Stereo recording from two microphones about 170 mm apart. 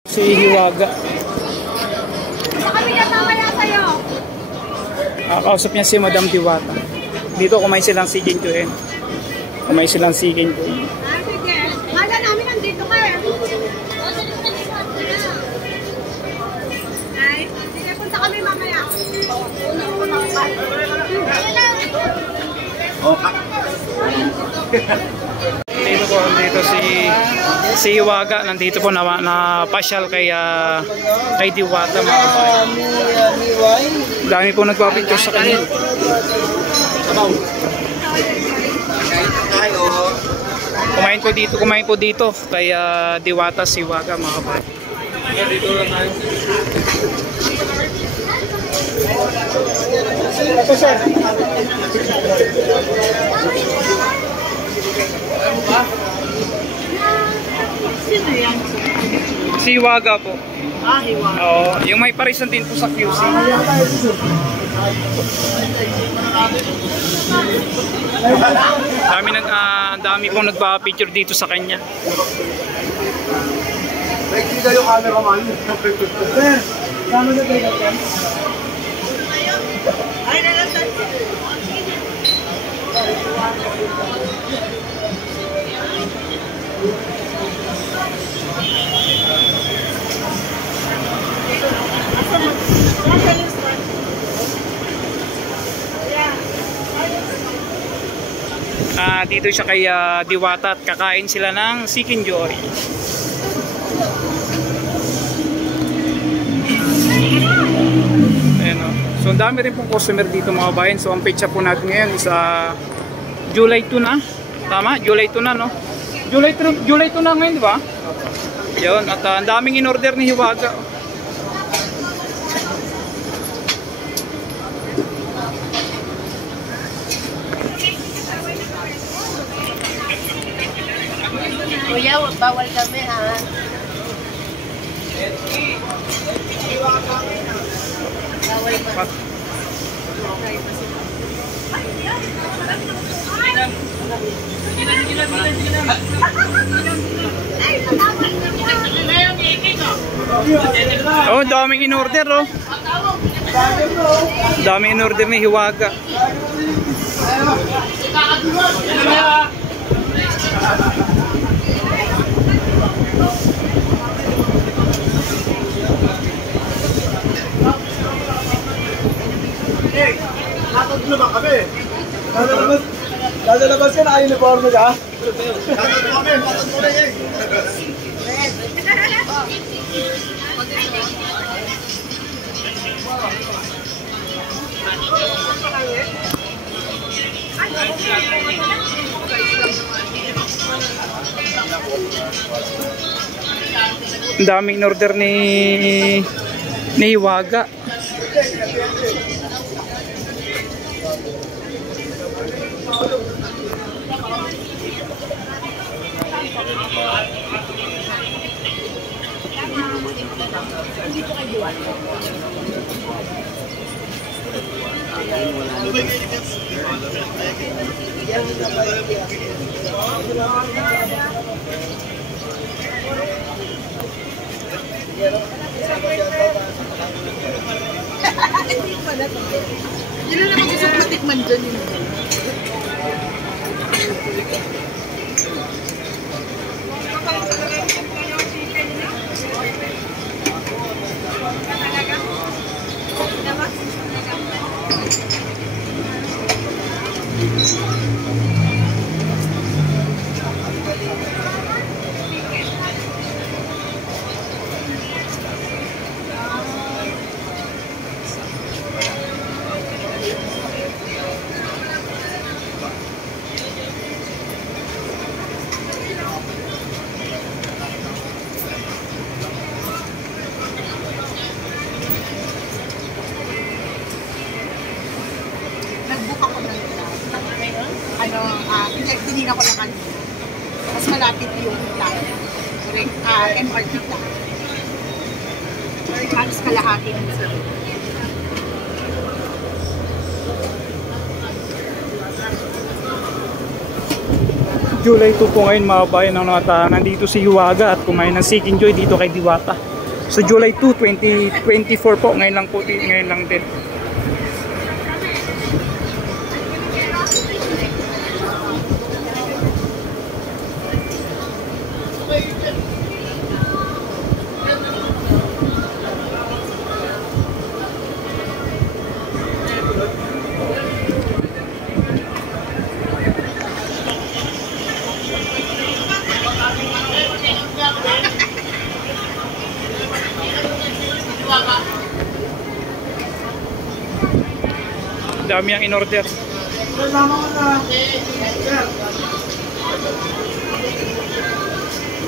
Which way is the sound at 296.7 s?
10° left (ahead or behind).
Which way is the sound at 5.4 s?
35° left (ahead or behind).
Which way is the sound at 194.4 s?
Centre (ahead or behind).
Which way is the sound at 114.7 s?
Centre (ahead or behind).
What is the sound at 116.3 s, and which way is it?
Speech, 15° left (ahead or behind).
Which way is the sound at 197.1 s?
10° right (ahead or behind).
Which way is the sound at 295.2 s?
10° left (ahead or behind).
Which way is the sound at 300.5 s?
20° left (ahead or behind).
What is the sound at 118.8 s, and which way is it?
Speech, centre (ahead or behind).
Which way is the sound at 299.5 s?
10° right (ahead or behind).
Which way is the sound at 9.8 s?
30° left (ahead or behind).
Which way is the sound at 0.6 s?
35° left (ahead or behind).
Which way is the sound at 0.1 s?
25° left (ahead or behind).